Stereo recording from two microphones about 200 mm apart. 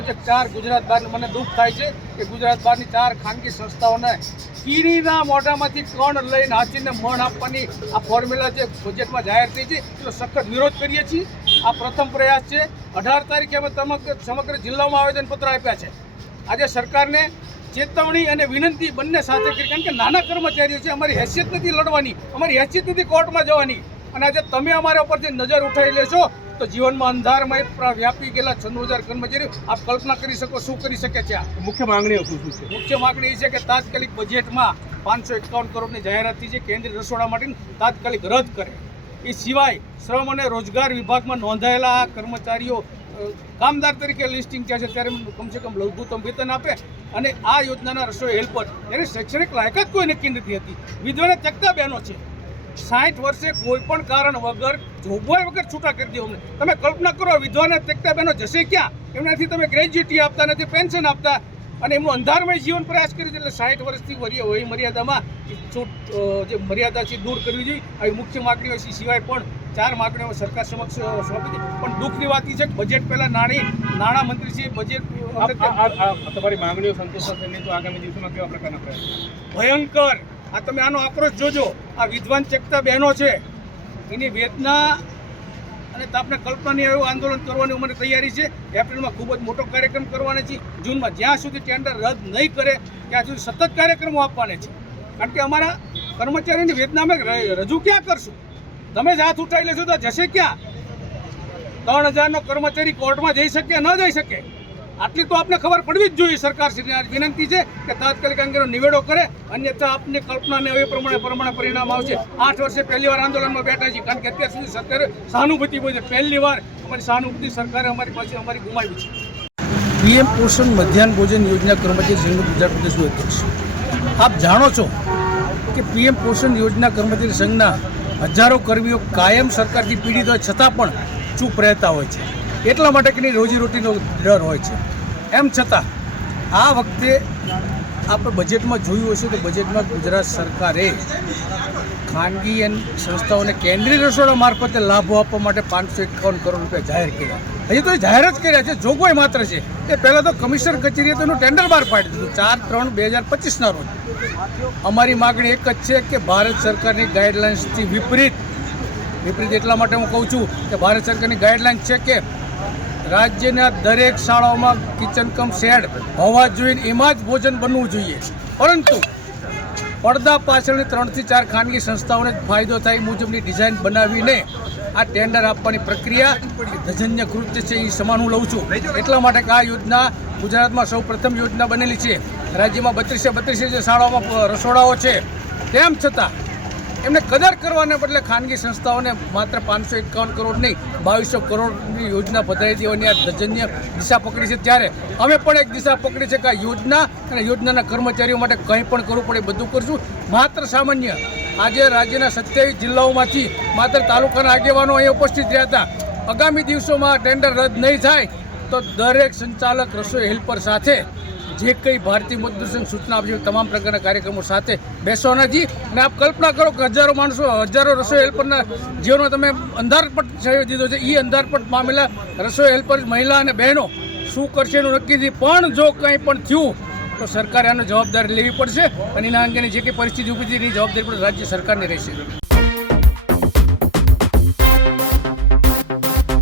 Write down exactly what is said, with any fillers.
ચાર ગુજરાત બહાર મને દુઃખ થાય છે કે ગુજરાત બહારની ચાર ખાનગી સંસ્થાઓને કીડીના મોઢામાંથી કણ લઈને હાથીને મણ આપવાની આ ફોર્મ્યુલા જે બજેટમાં જાહેર થઈ છે એનો સખત વિરોધ કરીએ છીએ. આ પ્રથમ પ્રયાસ છે. અઢાર તારીખે અમે સમગ્ર જિલ્લામાં આવેદનપત્ર આપ્યા છે. આજે સરકારને ચેતવણી અને વિનંતી બંને સાથે કરી, કારણ કે નાના કર્મચારીઓ છે, અમારી હેસિયત નથી લડવાની, અમારી હેસિયત નથી કોર્ટમાં જવાની, અને આજે તમે અમારા ઉપરથી નજર ઉઠાવી લેશો તો જીવનમાં અંધારમય વ્યાપી ગયેલા છન્નું હજાર કર્મચારીઓ આપ કલ્પના કરી શકો શું કરી શકે છે. આ મુખ્ય માંગણીઓ શું શું છે? મુખ્ય માંગણી એ છે કે તાત્કાલિક બજેટમાં પાંચસો એકાવન કરોડની જાહેરાત થઈ છે કેન્દ્રીય રસોડા માટે, તાત્કાલિક રદ કરે. એ સિવાય શ્રમ અને રોજગાર વિભાગમાં નોંધાયેલા આ કર્મચારીઓ કામદાર તરીકે લિસ્ટિંગ થયા છે ત્યારે કમસે કમ લઘુત્તમ વેતન આપે. અને આ યોજનાના રસોઈ હેલ્પર એની શૈક્ષણિક લાયકાત કોઈ નક્કી નથી હતી. વિધવાને તકતા બહેનો છે, સાઠ વર્ષે કોઈ પણ કારણ વગર જોગવાઈ વગર છૂટા કરી દો. અમને તમે કલ્પના કરો, વિધવાને તકતા બહેનો જશે ક્યાં? એમનાથી તમે ગ્રેજ્યુટી આપતા નથી, પેન્શન આપતા, અને એમનું અંધારમય જીવન પ્રયાસ કર્યું છે. એટલે સાઠ વર્ષથી વય મર્યાદામાં છૂટ જે મર્યાદા છે દૂર કરવી જોઈએ. આવી મુખ્ય માગણીઓ સિવાય પણ ચાર માગણીઓ સરકાર સમક્ષ સોંપી છે. પણ દુઃખની વાત એ છે કે બજેટ પહેલાં નાણી નાણાં મંત્રી છે બજેટ તમારી માંગણીઓ સંતોષ થશે નહીં તો આગામી દિવસોમાં કેવા પ્રકારના પ્રયત્નો? ભયંકર. આ તમે આનો આક્રોશ જોજો. આ વિદ્વાન ચકતા બહેનો છે, એની વેદના અને આપને કલ્પના નહીં એવું આંદોલન કરવાની અમારી તૈયારી છે. એપ્રિલમાં ખૂબ જ મોટો કાર્યક્રમ કરવાનો છે. જૂનમાં જ્યાં સુધી ટેન્ડર રદ નહીં કરે ત્યાં સુધી સતત કાર્યક્રમો આપવાના છે. કારણ કે અમારા કર્મચારીની વેદના અમે રજૂ ક્યાં કરશું? તમે જ હાથ ઉઠાવી લેશો તો જશે ક્યાં? ત્રણ હજારનો કર્મચારી કોર્ટમાં જઈ શકે ન જઈ શકે, આટલી તો આપને ખબર પડવી જ જોઈએ. સરકારશ્રીને આજ વિનંતી છે કે તાત્કાલિક અંગેનો નિવેડો કરે, અન્યથા આપને કલ્પનાને એ પ્રમાણે પ્રમાણે પરિણામ આવશે. આઠ વર્ષે પહેલી વાર આંદોલનમાં બેઠા છીએ, કારણ કે અત્યાર સુધી સરકારે સહાનુભૂતિ બોલી, પહેલી વાર અમારી સહાનુભૂતિ સરકારે અમારી પાસે અમારી ગુમાવી છે. પીએમ પોષણ મધ્યાહન ભોજન યોજના કર્મચારી સંઘ ગુજરાત પ્રદેશનો અધ્યક્ષ. આપ જાણો છો કે પીએમ પોષણ યોજના કર્મચારી સંઘના હજારો કર્મીઓ કાયમ સરકારથી પીડિત હોય છતાં પણ ચૂપ રહેતા હોય છે. એટલા માટે કે રોજીરોટીનો ડર હોય છે. એમ છતાં આ વખતે આપણે બજેટમાં જોયું હશે તો બજેટમાં ગુજરાત સરકારે ખાનગી સંસ્થાઓને કેન્દ્રીય રસોડા મારફતે લાભો આપવા માટે પાંચસો એકાવન કરોડ રૂપિયા જાહેર કર્યા. હજી તો એ જાહેર જ કર્યા છે, જોગવાઈ માત્ર છે. એ પહેલાં તો કમિશનર કચેરીએ તેનું ટેન્ડર બહાર પાડી દીધું ચાર ત્રણ બે હજાર પચીસના રોજ. અમારી માગણી એક જ છે કે ભારત સરકારની ગાઈડલાઇન્સથી વિપરીત વિપરીત એટલા માટે હું કહું છું કે ભારત સરકારની ગાઈડલાઇન્સ છે કે રાજ્યના દરેક શાળાઓમાં કિચન કમ શેડ હોવા જોઈએ, એમાં જ ભોજન બનવું જોઈએ. પરંતુ પડદા પાછળની ત્રણથી ચાર ખાનગી સંસ્થાઓને ફાયદો થાય મુજબની ડિઝાઇન બનાવીને આ ટેન્ડર આપવાની પ્રક્રિયા ધજન્ય કૃત્ય છે, એ સમાન હું લઉં છું. એટલા માટે આ યોજના ગુજરાતમાં સૌ પ્રથમ યોજના બનેલી છે. રાજ્યમાં બત્રીસે બત્રીસે જે શાળાઓમાં રસોડાઓ છે તેમ છતાં એમને કદર કરવાને બદલે ખાનગી સંસ્થાઓને માત્ર પાંચસો એકાવન કરોડ નહીં બાવીસો કરોડની યોજના વધારી દેવાની આ ધજન્ય દિશા પકડી છે. ત્યારે અમે પણ એક દિશા પકડી છે કે આ યોજના અને યોજનાના કર્મચારીઓ માટે કંઈ પણ કરવું પડે બધું કરશું. માત્ર સામાન્ય આજે રાજ્યના સત્યાવીસ જિલ્લાઓમાંથી માત્ર તાલુકાના આગેવાનો અહીં ઉપસ્થિત રહ્યા હતા. આગામી દિવસોમાં ટેન્ડર રદ નહીં થાય તો દરેક સંચાલક રસોઈ હેલ્પર સાથે જે કંઈ ભારતીય મજદૂર સંઘ સૂચના આપશે તમામ પ્રકારના કાર્યક્રમો સાથે બેસવાના છીએ. અને આપ કલ્પના કરો કે હજારો માણસો હજારો રસોઈ હેલ્પરના જીવનો તમે અંધારપટ છાવી દીધો છે. એ અંધારપટ પામેલા રસોઈ હેલ્પર મહિલા અને બહેનો શું કરશે એનું નક્કી નથી. પણ જો કંઈ પણ થયું તો સરકારે આનો જવાબદારી લેવી પડશે અને એના અંગેની જે કંઈ પરિસ્થિતિ ઊભી થઈ એની જવાબદારી પણ રાજ્ય સરકારની રહેશે.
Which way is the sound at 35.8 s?
30° left (ahead or behind).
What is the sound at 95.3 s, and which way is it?
Speech, 35° left (ahead or behind).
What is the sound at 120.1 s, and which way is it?
Speech, 20° left (ahead or behind).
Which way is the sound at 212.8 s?
20° left (ahead or behind).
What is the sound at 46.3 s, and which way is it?
A man's voice, 35° left (ahead or behind).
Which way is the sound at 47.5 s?
35° left (ahead or behind).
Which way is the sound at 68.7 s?
35° left (ahead or behind).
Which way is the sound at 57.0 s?
30° left (ahead or behind).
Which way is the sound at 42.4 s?
30° left (ahead or behind).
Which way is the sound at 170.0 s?
20° left (ahead or behind).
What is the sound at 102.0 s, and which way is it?
Speech, 30° left (ahead or behind).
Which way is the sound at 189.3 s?
20° left (ahead or behind).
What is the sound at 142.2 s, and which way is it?
Speech, 15° left (ahead or behind).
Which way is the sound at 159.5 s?
20° left (ahead or behind).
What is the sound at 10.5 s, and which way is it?
A man's voice, 30° left (ahead or behind).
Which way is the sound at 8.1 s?
25° left (ahead or behind).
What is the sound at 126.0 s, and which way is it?
Speech, 20° left (ahead or behind).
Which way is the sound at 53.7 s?
30° left (ahead or behind).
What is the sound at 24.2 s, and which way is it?
A man's voice, 35° left (ahead or behind).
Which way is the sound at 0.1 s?
25° left (ahead or behind).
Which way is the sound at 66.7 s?
30° left (ahead or behind).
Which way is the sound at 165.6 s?
20° left (ahead or behind).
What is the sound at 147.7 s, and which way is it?
Speech, 20° left (ahead or behind).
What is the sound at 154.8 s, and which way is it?
Speech, 20° left (ahead or behind).